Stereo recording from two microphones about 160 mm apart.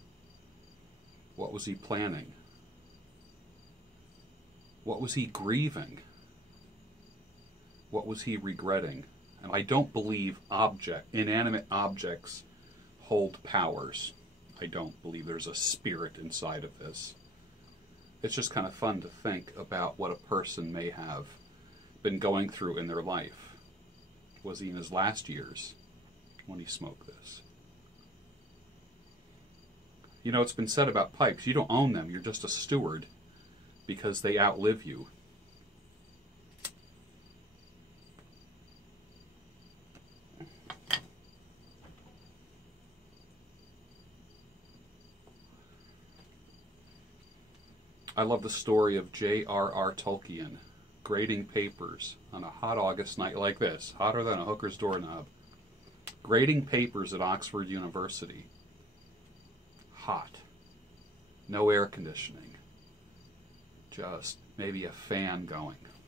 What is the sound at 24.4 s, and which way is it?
Speech, 25° right (ahead or behind).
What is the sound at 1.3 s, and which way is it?
Speech, 25° right (ahead or behind).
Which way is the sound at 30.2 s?
25° right (ahead or behind).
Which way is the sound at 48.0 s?
25° right (ahead or behind).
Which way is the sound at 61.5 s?
20° right (ahead or behind).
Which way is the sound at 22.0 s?
25° right (ahead or behind).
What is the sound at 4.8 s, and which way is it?
Speech, 25° right (ahead or behind).